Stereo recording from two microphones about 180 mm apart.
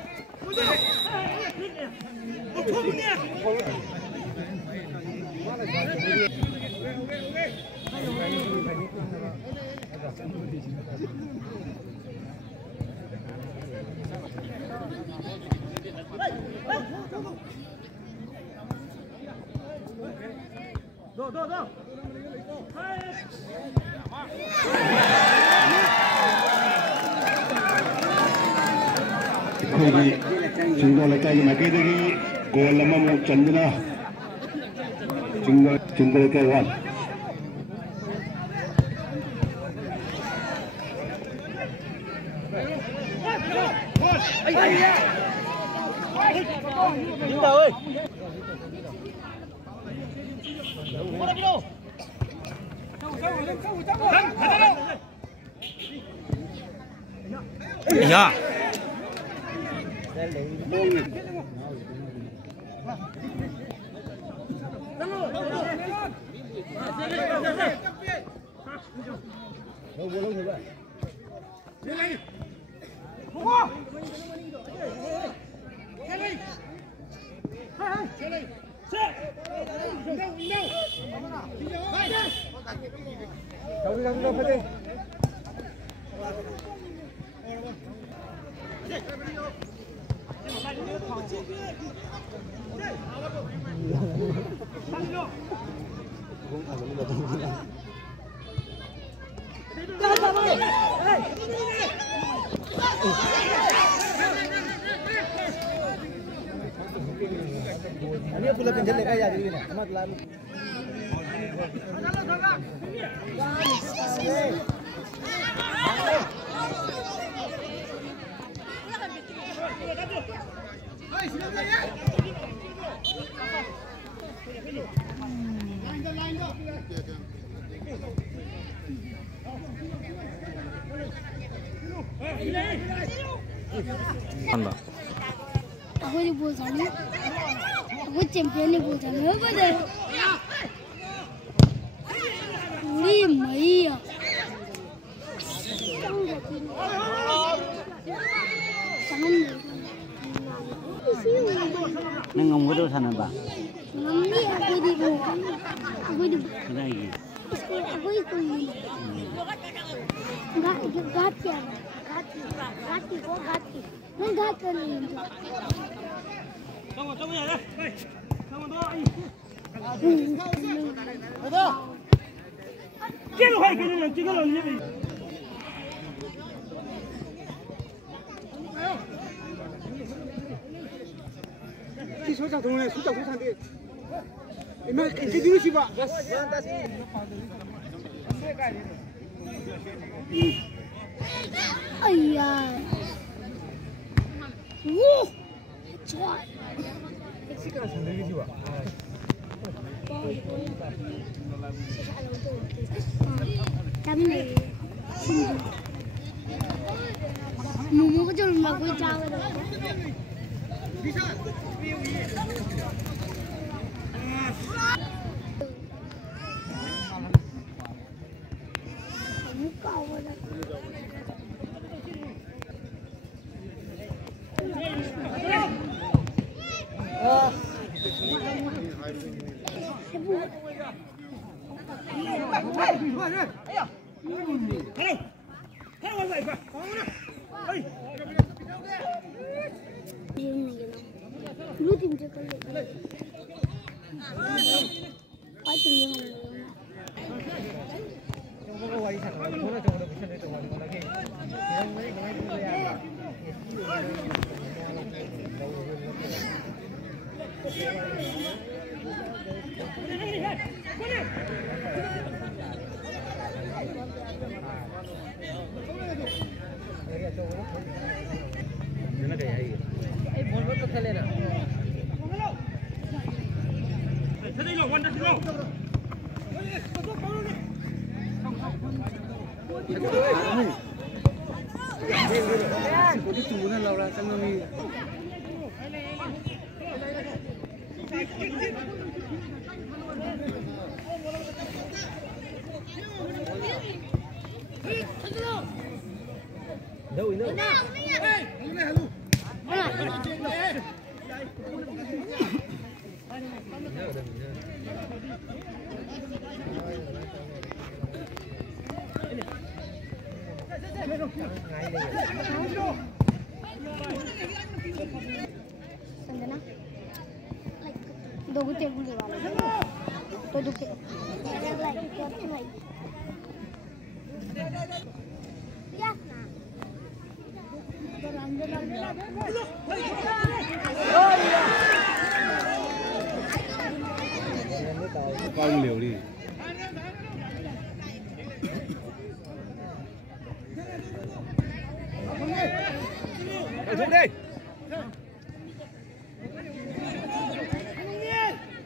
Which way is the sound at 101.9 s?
40° left (ahead or behind).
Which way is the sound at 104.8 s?
70° right (ahead or behind).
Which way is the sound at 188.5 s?
50° left (ahead or behind).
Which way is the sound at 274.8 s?
75° right (ahead or behind).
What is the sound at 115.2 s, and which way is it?
Run, 15° left (ahead or behind).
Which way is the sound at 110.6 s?
75° left (ahead or behind).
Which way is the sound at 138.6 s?
45° left (ahead or behind).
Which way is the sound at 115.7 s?
5° right (ahead or behind).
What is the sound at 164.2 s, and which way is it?
Speech, 20° left (ahead or behind).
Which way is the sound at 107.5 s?
65° right (ahead or behind).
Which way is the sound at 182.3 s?
65° right (ahead or behind).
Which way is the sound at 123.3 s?
10° left (ahead or behind).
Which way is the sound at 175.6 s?
10° right (ahead or behind).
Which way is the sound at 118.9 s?
Centre (ahead or behind).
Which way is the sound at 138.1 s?
40° left (ahead or behind).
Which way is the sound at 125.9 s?
45° left (ahead or behind).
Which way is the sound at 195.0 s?
45° left (ahead or behind).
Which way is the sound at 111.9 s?
70° right (ahead or behind).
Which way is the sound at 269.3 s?
75° right (ahead or behind).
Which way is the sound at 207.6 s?
50° left (ahead or behind).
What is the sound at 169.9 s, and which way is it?
Speech, 40° left (ahead or behind).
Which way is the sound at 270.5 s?
75° right (ahead or behind).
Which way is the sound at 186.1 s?
70° right (ahead or behind).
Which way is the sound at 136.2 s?
40° left (ahead or behind).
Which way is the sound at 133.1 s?
45° left (ahead or behind).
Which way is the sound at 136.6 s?
15° left (ahead or behind).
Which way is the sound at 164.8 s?
10° right (ahead or behind).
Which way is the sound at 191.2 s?
25° left (ahead or behind).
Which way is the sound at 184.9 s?
65° right (ahead or behind).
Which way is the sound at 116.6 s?
Centre (ahead or behind).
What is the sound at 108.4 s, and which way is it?
Chatter, 60° right (ahead or behind).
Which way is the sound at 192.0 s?
40° left (ahead or behind).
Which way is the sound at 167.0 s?
30° right (ahead or behind).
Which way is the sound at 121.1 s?
70° left (ahead or behind).